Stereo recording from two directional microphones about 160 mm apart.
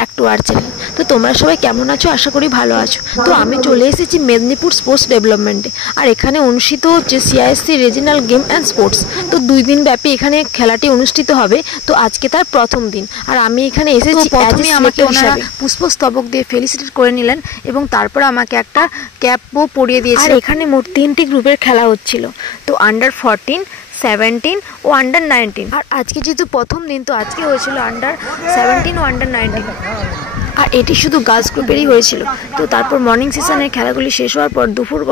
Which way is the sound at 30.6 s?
30° left (ahead or behind).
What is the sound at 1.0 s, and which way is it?
Speech, 45° left (ahead or behind).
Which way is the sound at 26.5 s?
40° left (ahead or behind).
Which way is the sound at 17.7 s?
15° left (ahead or behind).